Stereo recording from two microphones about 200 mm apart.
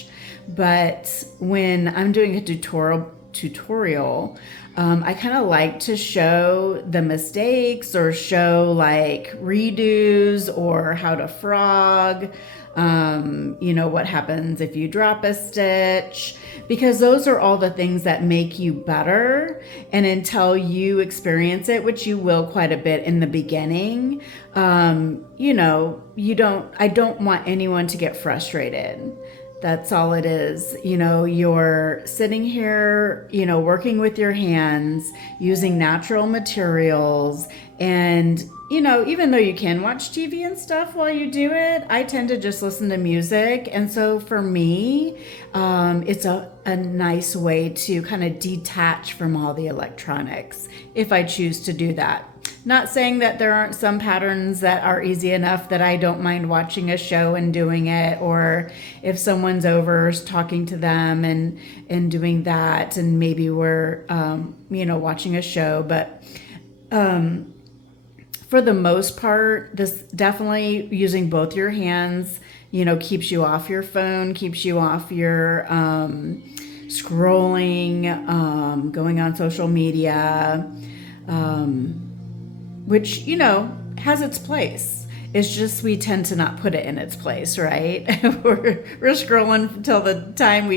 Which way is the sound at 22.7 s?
50° left (ahead or behind).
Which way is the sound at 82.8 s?
50° left (ahead or behind).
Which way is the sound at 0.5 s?
50° left (ahead or behind).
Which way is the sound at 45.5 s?
50° left (ahead or behind).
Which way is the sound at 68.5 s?
50° left (ahead or behind).